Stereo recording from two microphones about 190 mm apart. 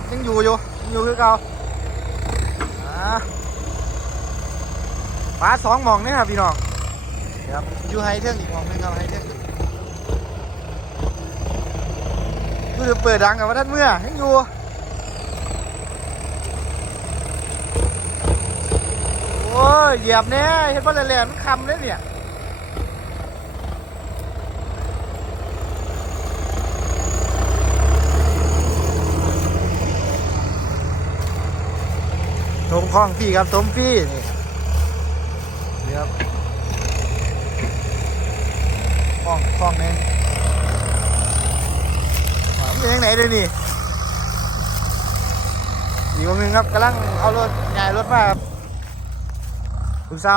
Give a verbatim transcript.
ยังอยู่อยู่ยังอยู่คือเก่าปลาสองหม่องนี่ครับพี่น้องครับอยู่ไฮเทิงอีกหม่องนึงครับไฮเทิงดูเปิดดังกับว่าท่านเมื่อยังอยู่โอ้ยเหยียบเนี่ยเห็นว่าแหลมๆมันคำเลยเนี่ยสมคล้องพี่ครับสมพี่นี่นี่ครับคล้องคล้องเนี่ยมันเป็นยังไงเลยนี่อีกคนนึงครับกำลังเอารถใหญ่รถมาครับลูกสาว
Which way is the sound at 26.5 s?
Centre (ahead or behind).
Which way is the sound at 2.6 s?
10° left (ahead or behind).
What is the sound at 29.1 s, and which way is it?
Vehicle, 30° right (ahead or behind).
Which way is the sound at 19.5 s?
10° left (ahead or behind).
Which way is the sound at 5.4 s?
10° left (ahead or behind).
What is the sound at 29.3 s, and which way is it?
Vehicle, 50° right (ahead or behind).